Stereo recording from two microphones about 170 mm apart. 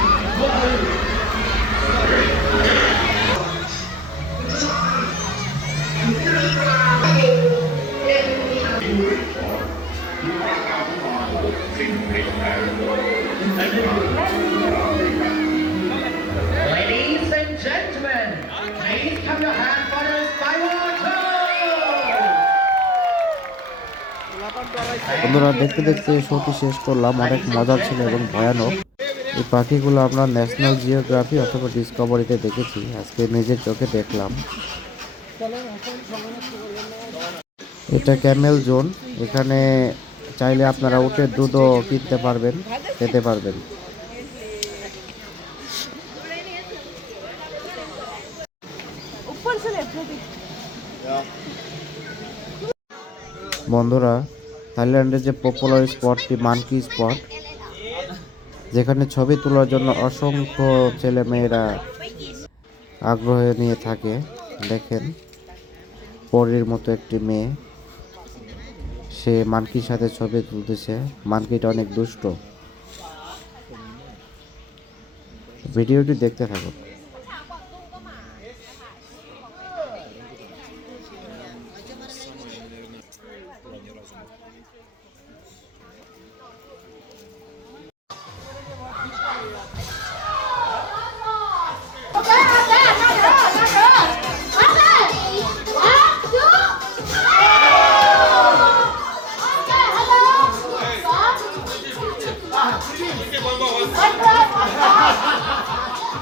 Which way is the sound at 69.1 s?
20° left (ahead or behind).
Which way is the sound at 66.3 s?
25° left (ahead or behind).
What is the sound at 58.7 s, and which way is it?
A man's voice, 20° left (ahead or behind).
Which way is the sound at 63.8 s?
20° left (ahead or behind).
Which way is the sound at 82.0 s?
90° right.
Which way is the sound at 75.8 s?
25° left (ahead or behind).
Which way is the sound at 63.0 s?
20° left (ahead or behind).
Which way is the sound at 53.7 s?
20° left (ahead or behind).